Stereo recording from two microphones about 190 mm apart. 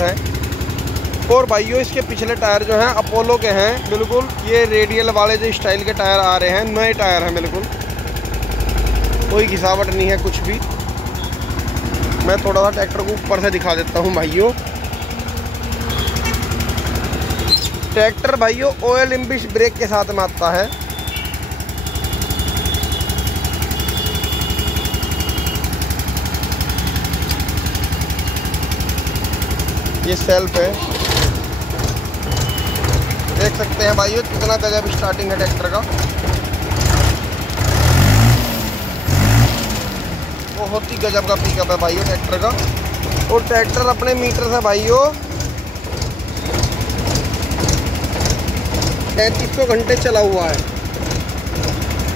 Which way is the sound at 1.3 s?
10° right (ahead or behind).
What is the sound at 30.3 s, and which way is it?
Speech, centre (ahead or behind).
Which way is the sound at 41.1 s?
5° left (ahead or behind).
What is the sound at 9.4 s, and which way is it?
Speech, 15° right (ahead or behind).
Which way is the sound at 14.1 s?
30° right (ahead or behind).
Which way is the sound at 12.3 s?
15° right (ahead or behind).